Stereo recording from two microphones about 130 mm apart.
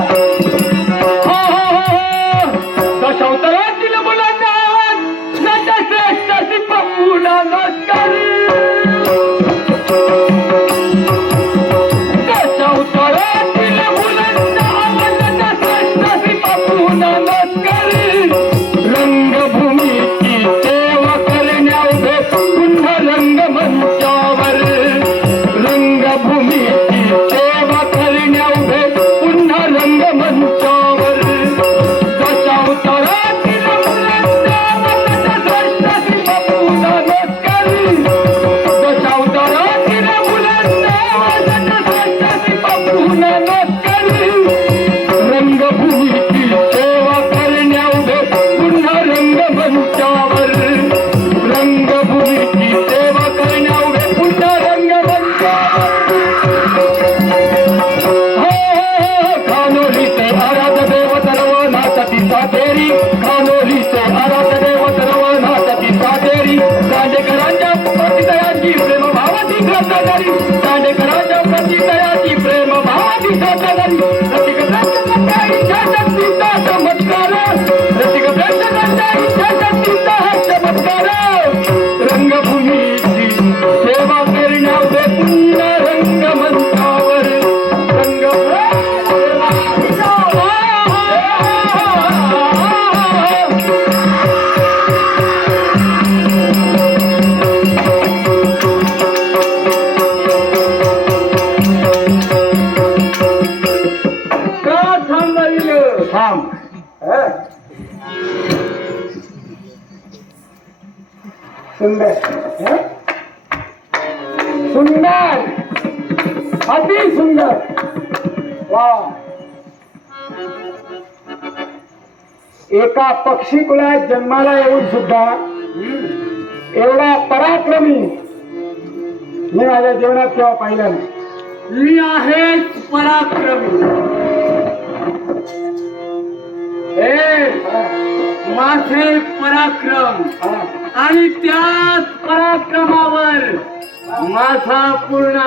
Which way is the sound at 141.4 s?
30° left (ahead or behind).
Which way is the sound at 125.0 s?
10° left (ahead or behind).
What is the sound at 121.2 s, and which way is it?
Organ, 10° left (ahead or behind).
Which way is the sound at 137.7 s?
25° left (ahead or behind).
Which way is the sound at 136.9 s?
15° left (ahead or behind).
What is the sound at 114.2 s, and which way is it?
Music, 20° left (ahead or behind).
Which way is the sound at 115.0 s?
Centre (ahead or behind).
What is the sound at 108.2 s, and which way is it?
Music, 15° left (ahead or behind).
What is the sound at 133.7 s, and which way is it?
Music, 20° left (ahead or behind).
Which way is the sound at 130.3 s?
15° left (ahead or behind).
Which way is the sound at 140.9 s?
10° left (ahead or behind).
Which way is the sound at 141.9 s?
10° left (ahead or behind).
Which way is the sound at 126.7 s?
10° left (ahead or behind).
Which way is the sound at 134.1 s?
10° left (ahead or behind).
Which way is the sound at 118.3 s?
10° left (ahead or behind).